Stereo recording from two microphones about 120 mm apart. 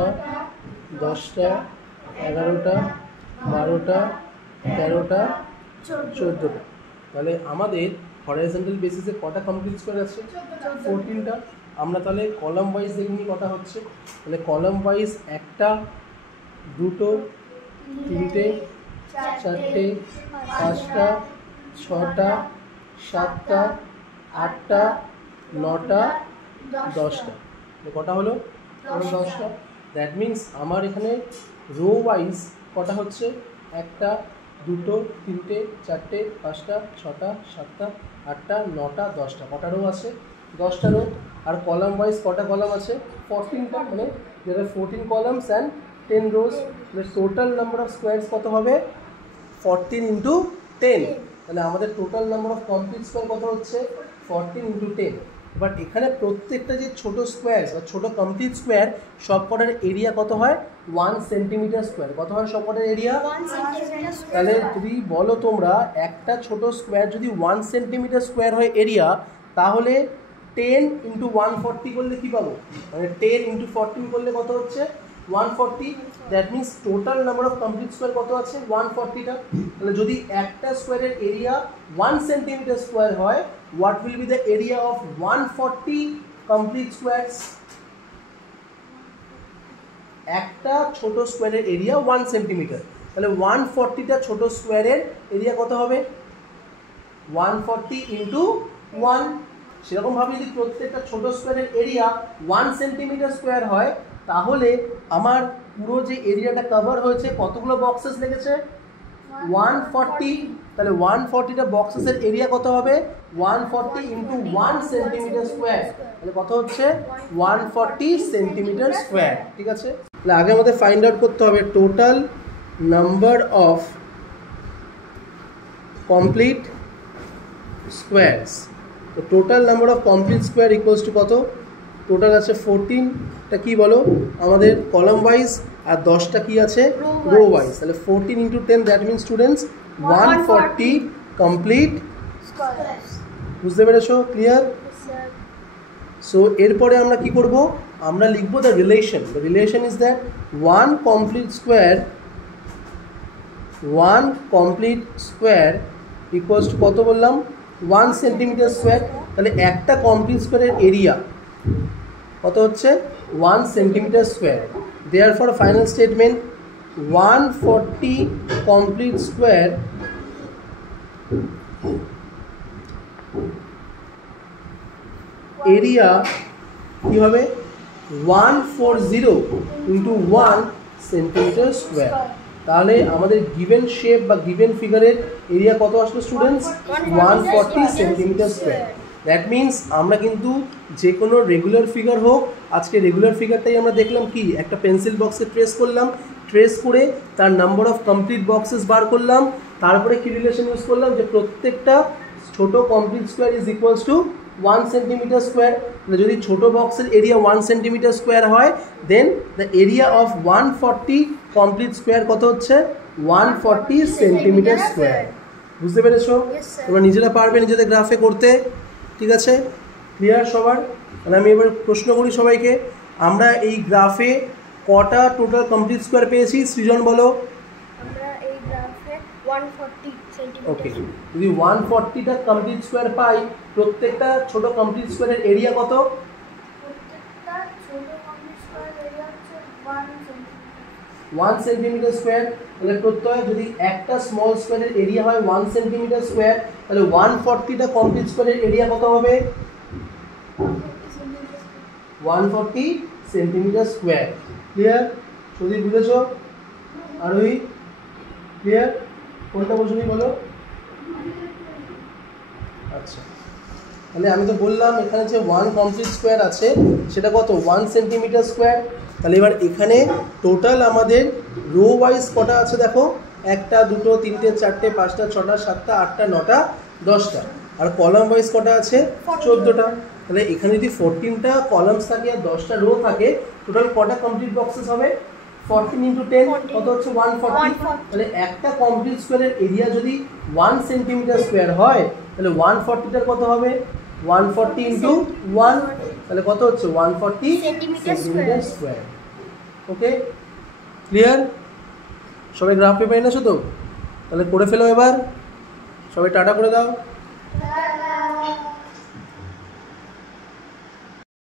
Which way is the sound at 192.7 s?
85° left.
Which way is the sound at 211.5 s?
65° left (ahead or behind).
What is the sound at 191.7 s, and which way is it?
Speech, 65° left (ahead or behind).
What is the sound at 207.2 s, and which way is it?
A man's voice, 70° left (ahead or behind).